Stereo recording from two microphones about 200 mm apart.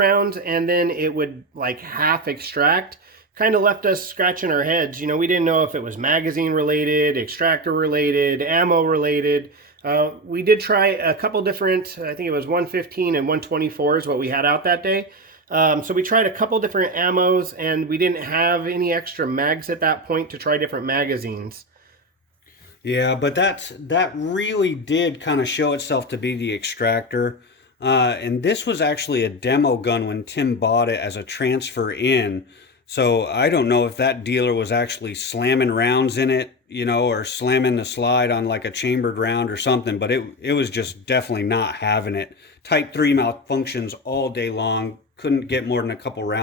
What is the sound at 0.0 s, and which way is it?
Speech, 45° right (ahead or behind).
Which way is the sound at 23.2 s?
60° left (ahead or behind).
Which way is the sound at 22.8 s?
60° left (ahead or behind).